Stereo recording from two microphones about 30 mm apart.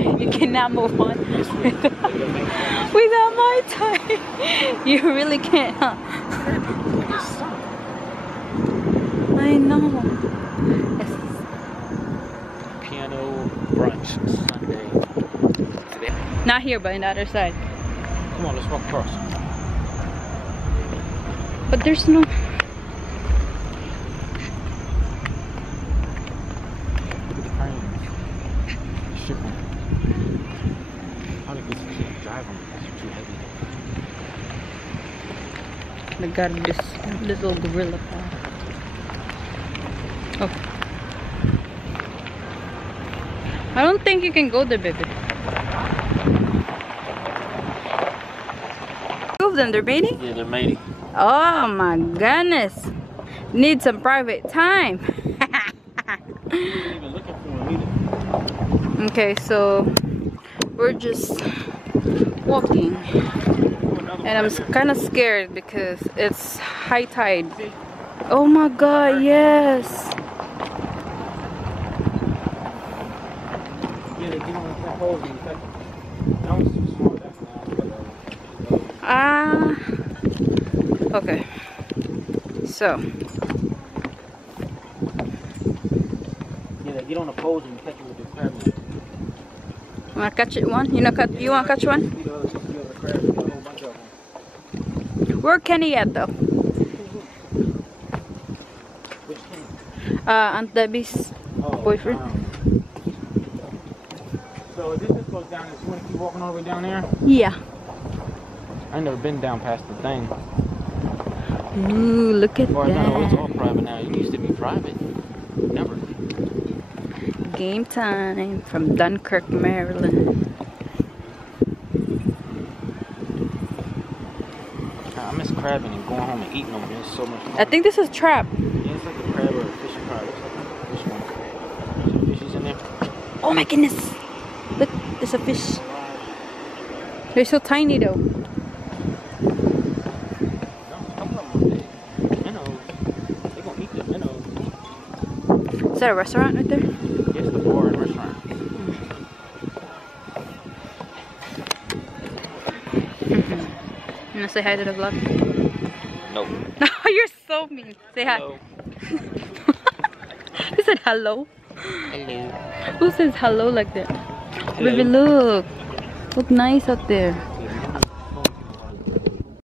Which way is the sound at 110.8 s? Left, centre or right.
Right.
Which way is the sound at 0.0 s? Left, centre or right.
Left.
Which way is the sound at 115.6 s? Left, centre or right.
Right.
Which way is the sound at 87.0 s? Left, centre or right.
Left.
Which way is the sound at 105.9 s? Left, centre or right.
Right.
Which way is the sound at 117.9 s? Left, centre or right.
Left.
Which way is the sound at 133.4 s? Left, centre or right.
Left.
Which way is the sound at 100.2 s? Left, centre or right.
Left.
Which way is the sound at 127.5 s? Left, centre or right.
Centre.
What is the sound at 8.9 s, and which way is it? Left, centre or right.
Vehicle, left.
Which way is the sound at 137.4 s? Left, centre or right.
Left.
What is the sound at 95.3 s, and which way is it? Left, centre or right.
Speech, centre.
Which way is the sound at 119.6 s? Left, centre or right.
Left.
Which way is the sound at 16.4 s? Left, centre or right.
Centre.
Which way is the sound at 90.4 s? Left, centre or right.
Centre.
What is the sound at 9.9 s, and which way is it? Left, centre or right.
Vehicle, left.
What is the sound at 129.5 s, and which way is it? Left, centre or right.
Vehicle, centre.